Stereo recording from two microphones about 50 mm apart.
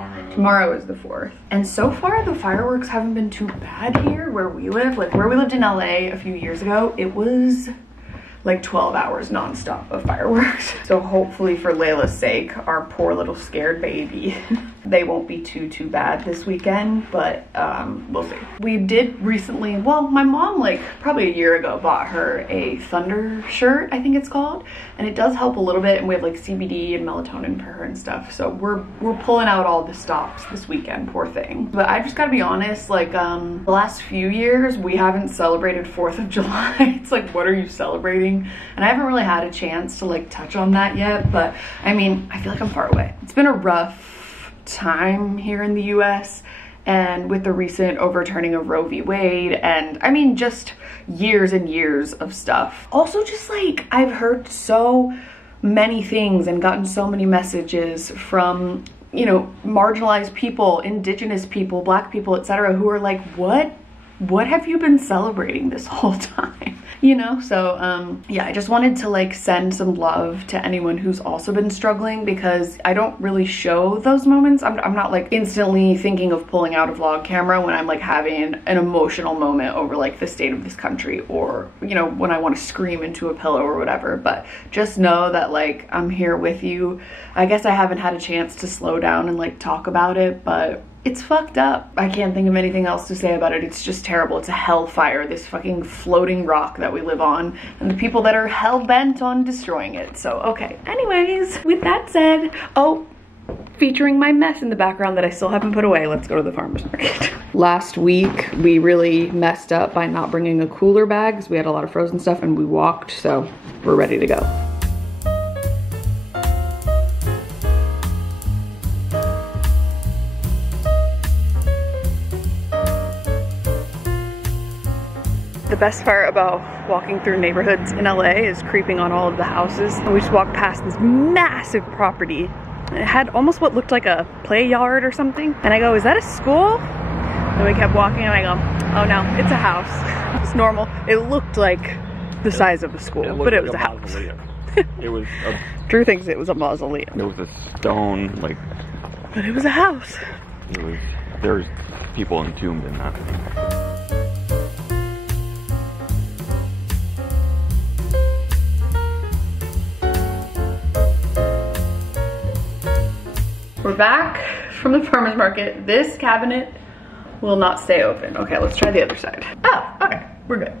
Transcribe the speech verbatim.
Tomorrow is the fourth. And so far the fireworks haven't been too bad here where we live. Like where we lived in L A a few years ago, it was like twelve hours nonstop of fireworks. So hopefully for Layla's sake, our poor little scared baby, they won't be too, too bad this weekend, but um, we'll see. We did recently, well, my mom like probably a year ago bought her a Thunder shirt, I think it's called, and it does help a little bit, and we have like C B D and melatonin for her and stuff. So we're, we're pulling out all the stops this weekend, poor thing. But I just gotta be honest, like um, the last few years, we haven't celebrated fourth of July. It's like, what are you celebrating? And I haven't really had a chance to like touch on that yet, but I mean, I feel like I'm far away. It's been a rough time here in the U S, and with the recent overturning of Roe v. Wade, and I mean just years and years of stuff. Also just like I've heard so many things and gotten so many messages from, you know, marginalized people, indigenous people, black people, et cetera, who are like, what what have you been celebrating this whole time? You know, so um yeah, I just wanted to like send some love to anyone who's also been struggling, because I don't really show those moments. I'm, I'm not like instantly thinking of pulling out a vlog camera when I'm like having an emotional moment over like the state of this country, or you know, when I want to scream into a pillow or whatever. But just know that like I'm here with you. I guess I haven't had a chance to slow down and like talk about it, but it's fucked up. I can't think of anything else to say about it. It's just terrible. It's a hellfire, this fucking floating rock that we live on, and the people that are hell-bent on destroying it. So, okay. Anyways, with that said, oh, featuring my mess in the background that I still haven't put away, let's go to the farmer's market. Last week, we really messed up by not bringing a cooler bag because we had a lot of frozen stuff and we walked, so we're ready to go. The best part about walking through neighborhoods in L A is creeping on all of the houses. And we just walked past this massive property. And it had almost what looked like a play yard or something. And I go, is that a school? And we kept walking and I go, oh no, it's a house. It's normal. It looked like the size of a school, it but it was like a, a house. It was a, Drew thinks it was a mausoleum. It was a stone, like... But it was a house. It was, there's people entombed in that. We're back from the farmer's market. This cabinet will not stay open. Okay, let's try the other side. Oh, okay, we're good.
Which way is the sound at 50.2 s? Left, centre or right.
Centre.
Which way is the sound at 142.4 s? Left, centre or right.
Centre.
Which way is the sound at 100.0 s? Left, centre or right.
Right.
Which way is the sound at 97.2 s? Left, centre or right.
Centre.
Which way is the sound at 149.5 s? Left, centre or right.
Right.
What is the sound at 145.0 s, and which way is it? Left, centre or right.
Speech, right.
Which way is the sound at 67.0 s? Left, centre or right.
Left.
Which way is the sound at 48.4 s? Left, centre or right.
Centre.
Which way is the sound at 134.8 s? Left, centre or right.
Centre.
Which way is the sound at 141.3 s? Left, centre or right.
Right.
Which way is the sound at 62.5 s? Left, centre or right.
Left.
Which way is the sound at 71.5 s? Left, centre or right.
Centre.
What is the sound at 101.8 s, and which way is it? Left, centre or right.
A woman's voice, right.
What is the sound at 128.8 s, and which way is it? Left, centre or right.
Speech, right.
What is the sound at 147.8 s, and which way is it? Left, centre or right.
Speech, right.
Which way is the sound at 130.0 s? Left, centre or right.
Right.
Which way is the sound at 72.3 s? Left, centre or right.
Centre.